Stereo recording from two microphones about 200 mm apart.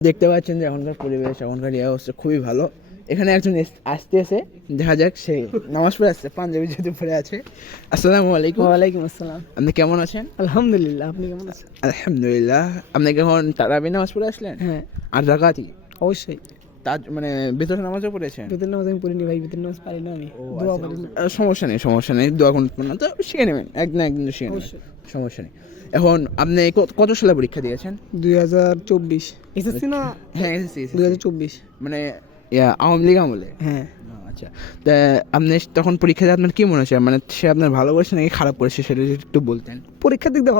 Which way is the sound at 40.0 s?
55° left (ahead or behind).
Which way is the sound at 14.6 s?
50° left (ahead or behind).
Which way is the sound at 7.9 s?
50° left (ahead or behind).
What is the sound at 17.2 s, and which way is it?
Speech, 20° left (ahead or behind).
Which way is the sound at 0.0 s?
50° left (ahead or behind).